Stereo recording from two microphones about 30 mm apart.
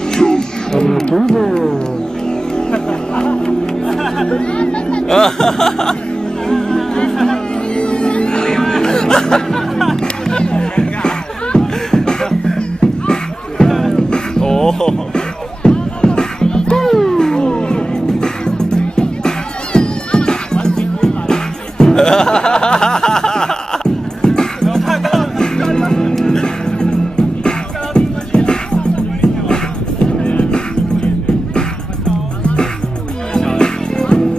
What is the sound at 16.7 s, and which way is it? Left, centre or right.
Music, centre.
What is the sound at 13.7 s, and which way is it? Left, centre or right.
Music, centre.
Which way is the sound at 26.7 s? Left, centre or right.
Left.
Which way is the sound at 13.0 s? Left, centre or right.
Left.